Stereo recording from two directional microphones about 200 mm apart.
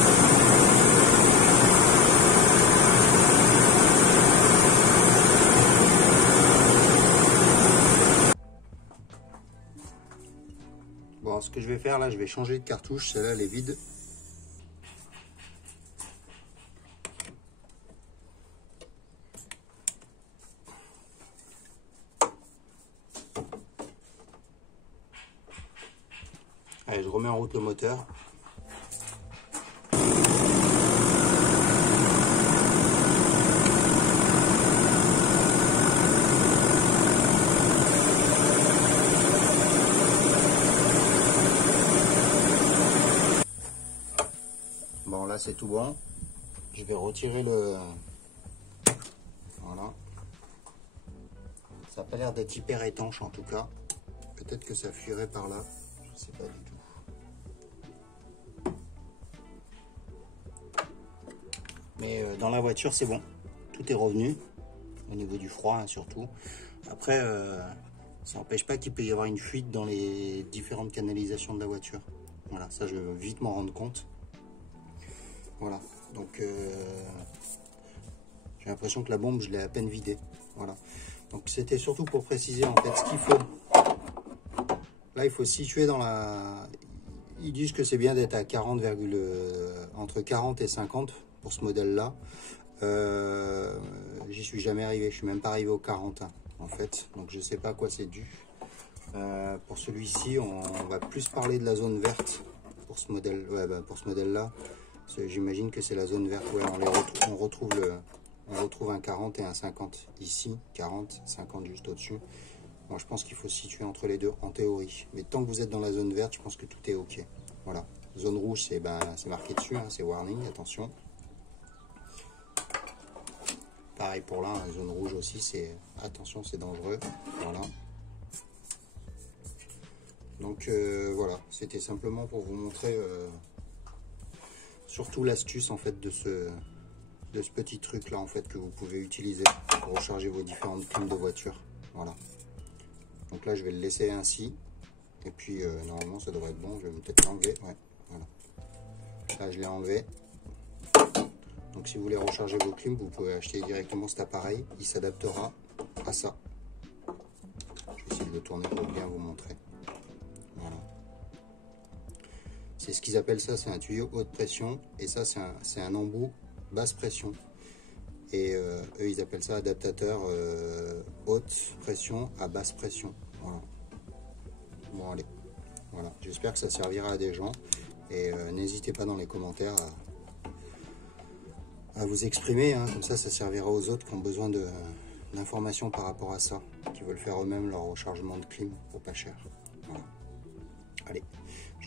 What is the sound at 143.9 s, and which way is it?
Speech, 35° right (ahead or behind).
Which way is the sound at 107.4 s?
35° right (ahead or behind).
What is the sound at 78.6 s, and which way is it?
A man's voice, 40° right (ahead or behind).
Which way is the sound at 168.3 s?
35° right (ahead or behind).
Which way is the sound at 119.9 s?
40° right (ahead or behind).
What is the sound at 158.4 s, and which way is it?
Speech, 40° right (ahead or behind).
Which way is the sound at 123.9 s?
35° right (ahead or behind).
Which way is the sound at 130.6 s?
45° right (ahead or behind).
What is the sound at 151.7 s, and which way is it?
Speech, 35° right (ahead or behind).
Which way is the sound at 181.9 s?
35° right (ahead or behind).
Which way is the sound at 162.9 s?
40° right (ahead or behind).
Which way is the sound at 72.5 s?
40° right (ahead or behind).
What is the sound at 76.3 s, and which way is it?
A man's voice, 40° right (ahead or behind).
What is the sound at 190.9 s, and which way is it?
Music, 35° right (ahead or behind).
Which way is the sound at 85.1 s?
35° right (ahead or behind).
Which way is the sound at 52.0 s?
30° right (ahead or behind).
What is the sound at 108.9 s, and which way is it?
Speech, 35° right (ahead or behind).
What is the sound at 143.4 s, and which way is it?
Speech, 35° right (ahead or behind).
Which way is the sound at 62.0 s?
25° right (ahead or behind).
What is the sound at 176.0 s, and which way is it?
Speech, 35° right (ahead or behind).